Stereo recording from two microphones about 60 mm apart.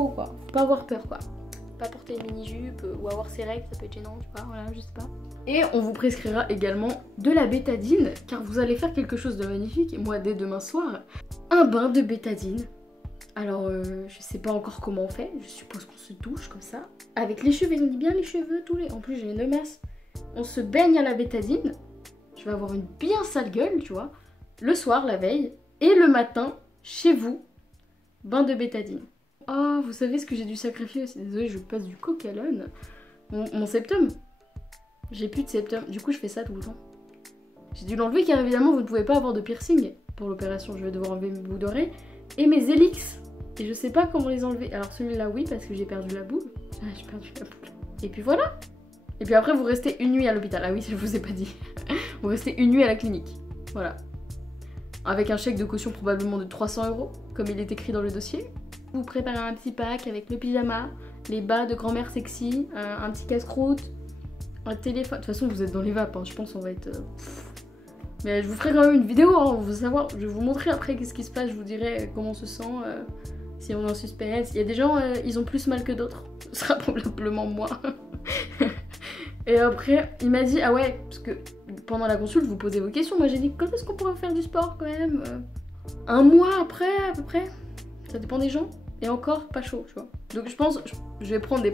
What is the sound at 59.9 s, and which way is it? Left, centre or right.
Speech, centre.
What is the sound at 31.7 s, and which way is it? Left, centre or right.
Speech, right.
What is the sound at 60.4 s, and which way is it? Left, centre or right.
Speech, left.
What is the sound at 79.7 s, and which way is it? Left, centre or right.
Speech, right.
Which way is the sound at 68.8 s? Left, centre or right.
Centre.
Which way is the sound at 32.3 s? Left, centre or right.
Centre.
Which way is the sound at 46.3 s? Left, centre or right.
Right.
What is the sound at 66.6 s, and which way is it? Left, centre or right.
Speech, centre.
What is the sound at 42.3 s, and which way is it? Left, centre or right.
Speech, right.